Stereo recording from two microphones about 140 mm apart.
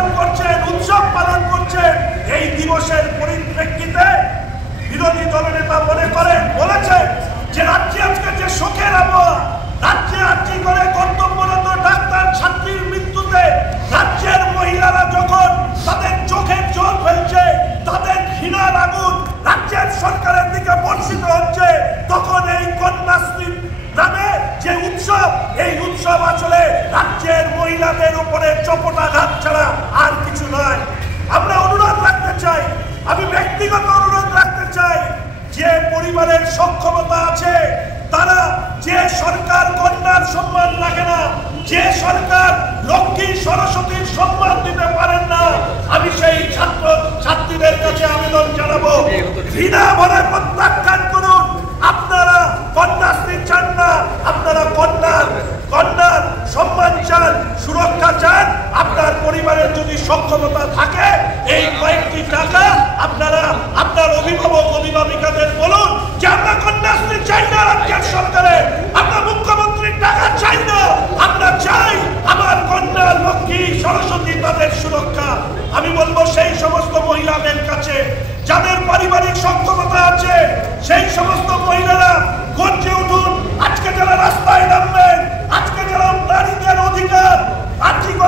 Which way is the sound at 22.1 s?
5° right (ahead or behind).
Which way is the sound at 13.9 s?
Centre (ahead or behind).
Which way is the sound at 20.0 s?
Centre (ahead or behind).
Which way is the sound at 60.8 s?
5° right (ahead or behind).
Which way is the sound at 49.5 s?
Centre (ahead or behind).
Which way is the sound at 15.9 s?
Centre (ahead or behind).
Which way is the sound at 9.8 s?
Centre (ahead or behind).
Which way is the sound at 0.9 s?
5° right (ahead or behind).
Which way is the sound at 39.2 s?
Centre (ahead or behind).